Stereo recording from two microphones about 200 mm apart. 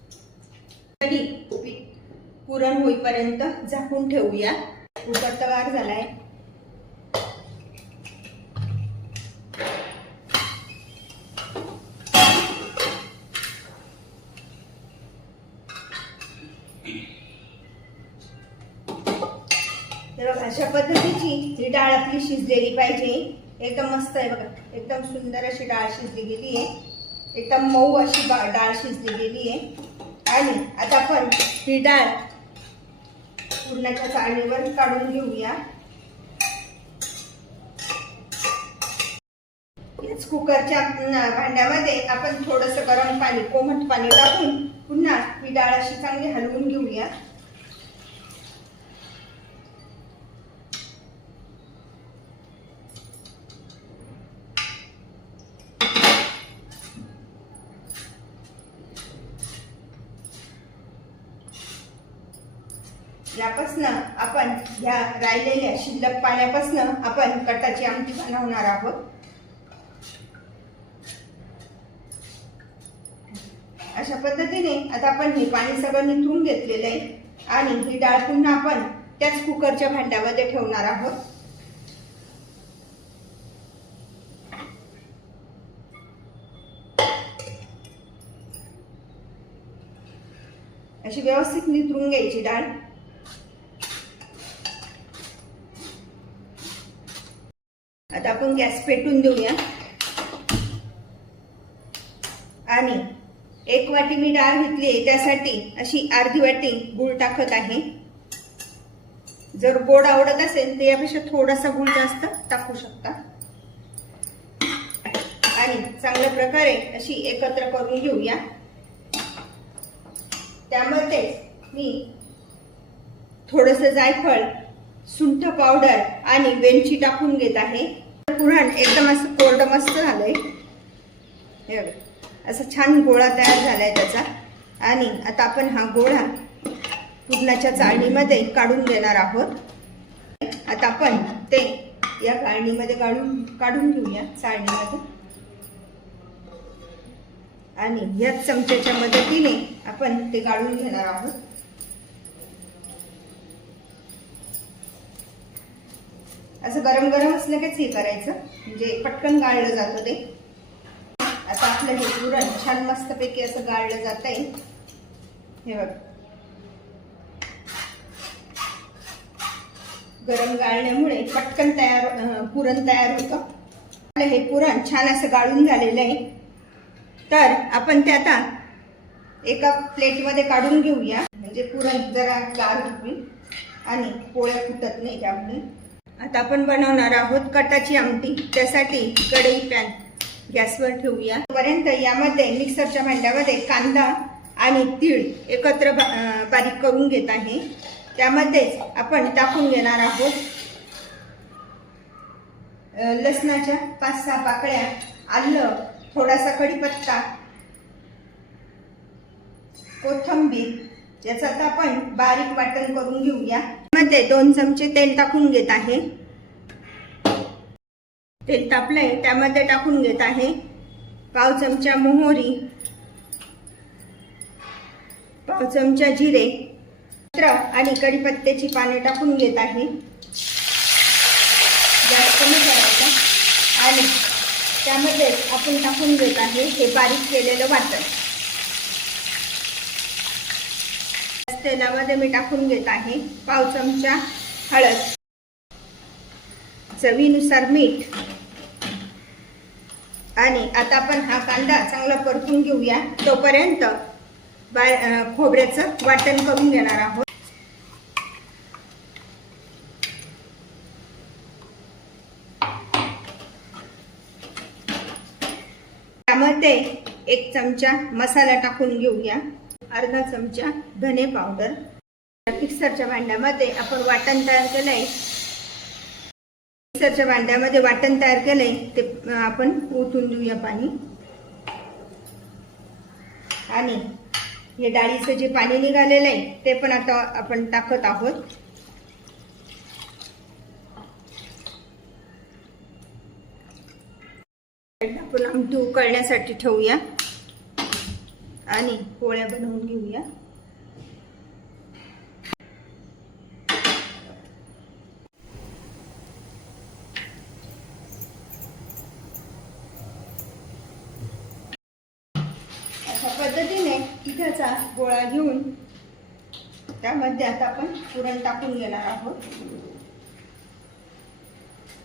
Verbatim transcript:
पुरण होईपर्यंत झाकून ठेवूया. कुकर तयार झालाय. तर अशा पद्धतीची ही डाळ आपली शिजलेली पाहिजे. एकदम मस्त आहे बघा, एकदम सुंदर अशी डाळ शिजली गेली आहे. एकदम मऊ अशी डाळ शिजली गेली आहे. आणि आता आपण ही डाळ पुरणाच्या चाळणीवर काढून घेऊया. याच कुकरच्या भांड्यामध्ये आपण थोडंसं गरम पाणी, कोमट पाणी टाकून पुन्हा ही डाळ अशी चांगली हलवून घेऊया. यापासून आपण ह्या राहिलेल्या शिल्लक पाण्यापासून आपण कटाची आमटी बनवणार आहोत. अशा पद्धतीने आता आपण हे पाणी सगळं निथळून घेतलेलं आहे. आणि ही डाळ पुन्हा आपण त्याच कुकरच्या भांड्यामध्ये ठेवणार आहोत. अशी व्यवस्थित निथळून घ्यायची डाळ. आता आपण गॅस पेटून देऊया. आणि एक वाटी मी डाळ घेतली आहे, त्यासाठी अशी अर्धी वाटी गूळ टाकत आहे. जर गोड आवडत असेल तर यापेक्षा थोडासा गूळ जास्त टाकू शकता. आणि चांगल्या प्रकारे अशी एकत्र करून घेऊया. त्यामध्ये मी थोडंसं जायफळ, सुंठ पावडर आणि वेलची टाकून घेत आहे. पुरण एकदम असं कोरडं मस्त झालंय. हे बघा, असं छान गोळा तयार झालाय त्याचा. आणि आता आपण हा गोळा पुरणाच्या चाळणीमध्ये काढून देणार आहोत. आता आपण ते या गाळणीमध्ये काढून काढून घेऊया चाळणीमध्ये. आणि याच चमच्याच्या मदतीने आपण ते गाळून घेणार आहोत. असं गरम गरम असल्याच हे करायचं, म्हणजे पटकन गाळलं जातं ते. आता आपलं हे पुरण छान मस्तपैकी असं गाळलं जात आहे. हे बघ, गरम गाळण्यामुळे पटकन तयार पुरण तयार होतं. हे पुरण छान असं गाळून झालेलं आहे. तर आपण ते आता एका प्लेटमध्ये काढून घेऊया, म्हणजे पुरण जरा गार होईल आणि पोळ्या फुटत नाही त्यामुळे. आता आपण बनवणार आहोत कटाची आमटी. त्यासाठी कढई पॅन गॅसवर ठेवूया. पर्यंत यामध्ये मिक्सरच्या भांड्यामध्ये कांदा आणि तीळ एकत्र बारीक करून घेत आहे. त्यामध्येच आपण टाकून घेणार आहोत लसणाच्या पाच सहा पाकळ्या, आलं, थोडासा कढीपत्ता, कोथिंबीर, याचं आता आपण बारीक वाटण करून घेऊया. मध्ये दोन चमचे तेल टाकून घेत आहे. तेल तापलंय, त्यामध्ये टाकून घेत आहे पाव चमचा मोहरी, पाव चमचा जिरे आणि कढीपत्त्याची पाने टाकून घेत आहे. जास्त कमी करायचा आणि त्यामध्ये आपण टाकून घेत आहे हे बारीक केलेलं वाटण. तेलामध्ये मी टाकून घेत आहे पाव चमचा हळद, चवीनुसार मीठ आणि आता आपण हा कांदा चांगला परतून घेऊया. तोपर्यंत खोबऱ्याचं वाटण करून घेणार आहोत. त्यामध्ये एक चमचा मसाला टाकून घेऊया, अर्धा चमचा धने पावडर. मिक्सरच्या भांड्यामध्ये आपण वाटण तयार केलंय मिक्सरच्या भांड्यामध्ये वाटण तयार केलंय ते आपण ओतून देऊया पाणी. आणि हे डाळीचं जे पाणी निघालेलं आहे ते पण आता आपण टाकत आहोत. आपण आमटी उकळण्यासाठी ठेवूया आणि पोळ्या बनवून घेऊया. अशा पद्धतीने पिठाचा गोळा घेऊन त्यामध्ये आता आपण पुरण टाकून घेणार आहोत.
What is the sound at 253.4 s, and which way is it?
A woman's voice, 60° right (ahead or behind).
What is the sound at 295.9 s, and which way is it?
A woman's voice, 65° right (ahead or behind).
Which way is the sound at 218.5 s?
60° right (ahead or behind).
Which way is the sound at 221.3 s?
55° right (ahead or behind).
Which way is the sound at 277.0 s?
55° right (ahead or behind).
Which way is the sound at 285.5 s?
55° right (ahead or behind).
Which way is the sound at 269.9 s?
55° right (ahead or behind).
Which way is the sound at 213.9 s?
55° right (ahead or behind).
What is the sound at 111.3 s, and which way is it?
A woman's voice, 65° right (ahead or behind).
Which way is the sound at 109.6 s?
40° right (ahead or behind).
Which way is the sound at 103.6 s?
50° right (ahead or behind).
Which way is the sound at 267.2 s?
50° right (ahead or behind).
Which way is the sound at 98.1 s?
50° right (ahead or behind).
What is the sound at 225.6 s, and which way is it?
A woman's voice, 55° right (ahead or behind).